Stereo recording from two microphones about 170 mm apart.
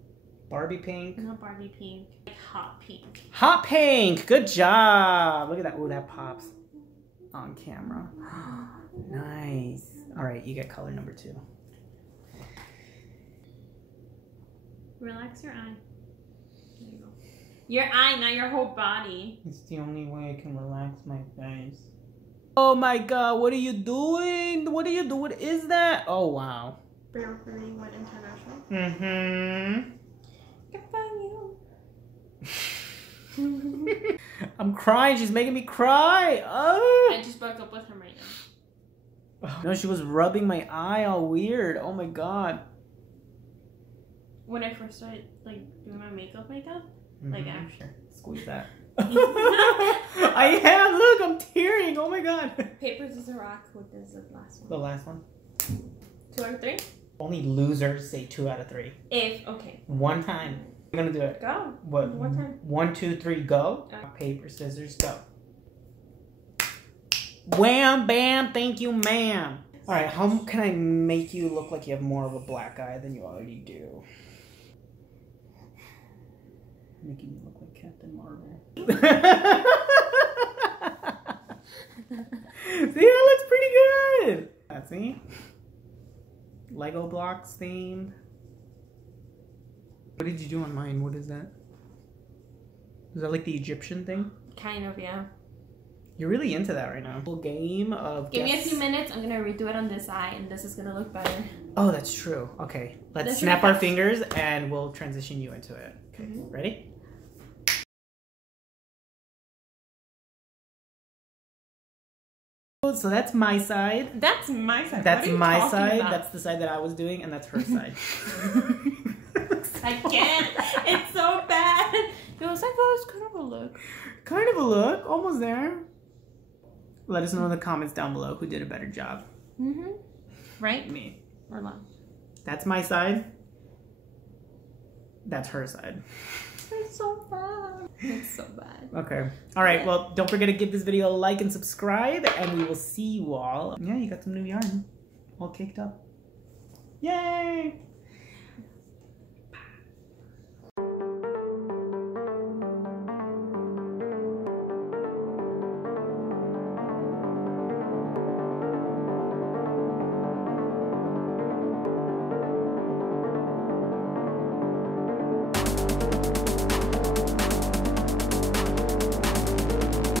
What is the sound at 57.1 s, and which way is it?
Speech, 5° left (ahead or behind).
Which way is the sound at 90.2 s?
20° left (ahead or behind).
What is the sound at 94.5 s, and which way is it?
A woman's voice, 25° right (ahead or behind).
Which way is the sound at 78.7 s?
5° left (ahead or behind).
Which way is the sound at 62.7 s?
Centre (ahead or behind).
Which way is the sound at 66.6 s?
10° right (ahead or behind).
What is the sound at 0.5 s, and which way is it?
Speech, centre (ahead or behind).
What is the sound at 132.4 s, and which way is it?
A woman's voice, 10° left (ahead or behind).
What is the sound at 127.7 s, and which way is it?
A woman's voice, 10° left (ahead or behind).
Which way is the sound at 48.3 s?
10° left (ahead or behind).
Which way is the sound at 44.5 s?
25° right (ahead or behind).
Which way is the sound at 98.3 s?
20° right (ahead or behind).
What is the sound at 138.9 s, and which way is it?
A woman's voice, 10° left (ahead or behind).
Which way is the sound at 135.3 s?
10° left (ahead or behind).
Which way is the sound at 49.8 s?
20° left (ahead or behind).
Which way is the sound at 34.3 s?
10° left (ahead or behind).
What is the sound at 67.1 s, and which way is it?
Finger snapping, 5° left (ahead or behind).